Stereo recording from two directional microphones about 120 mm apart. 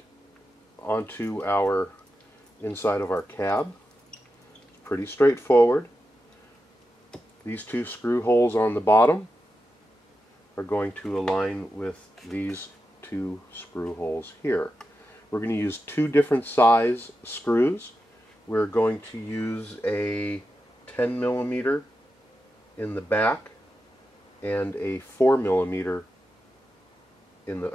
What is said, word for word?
onto our inside of our cab. It's pretty straightforward. These two screw holes on the bottom are going to align with these two screw holes here. We're going to use two different size screws. We're going to use a ten millimeter in the back and a four millimeter in the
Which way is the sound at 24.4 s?
15° left (ahead or behind).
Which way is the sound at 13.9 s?
20° left (ahead or behind).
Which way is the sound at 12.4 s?
15° left (ahead or behind).